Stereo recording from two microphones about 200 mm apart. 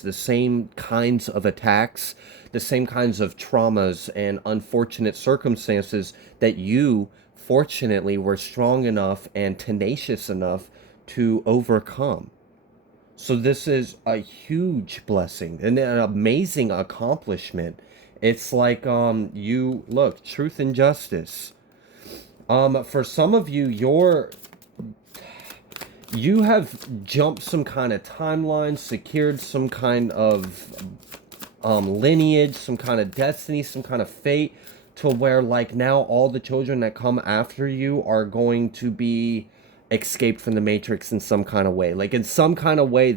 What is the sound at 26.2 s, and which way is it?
Speech, 55° right (ahead or behind).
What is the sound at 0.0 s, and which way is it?
Speech, 60° right (ahead or behind).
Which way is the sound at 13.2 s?
60° right (ahead or behind).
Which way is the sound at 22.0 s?
60° right (ahead or behind).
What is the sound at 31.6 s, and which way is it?
Speech, 60° right (ahead or behind).